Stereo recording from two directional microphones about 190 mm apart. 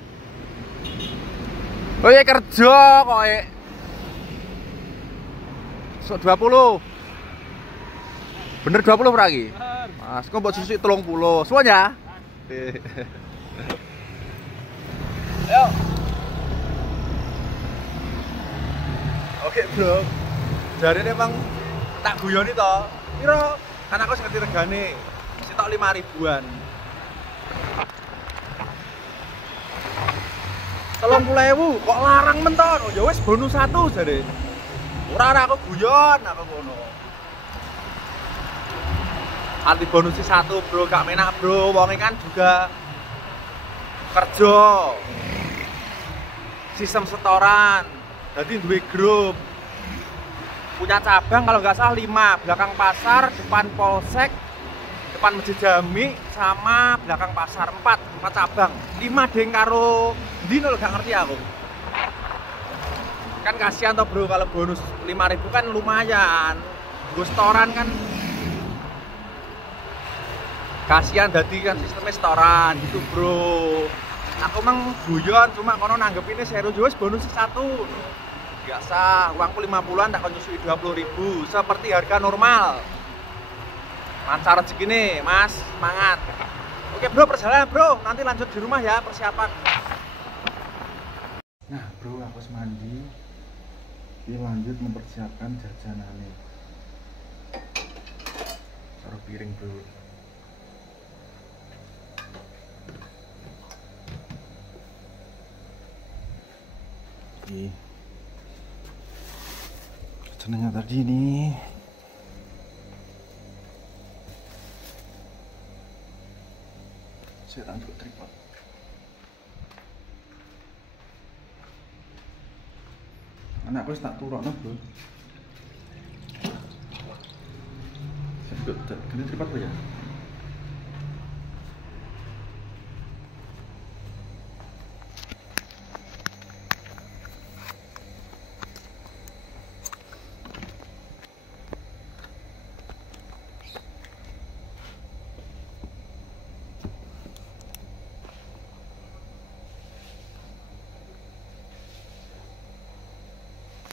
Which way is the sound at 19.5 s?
15° right (ahead or behind).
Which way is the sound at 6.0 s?
5° left (ahead or behind).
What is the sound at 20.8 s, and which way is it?
Speech, centre (ahead or behind).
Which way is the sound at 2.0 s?
10° left (ahead or behind).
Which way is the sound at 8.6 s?
10° left (ahead or behind).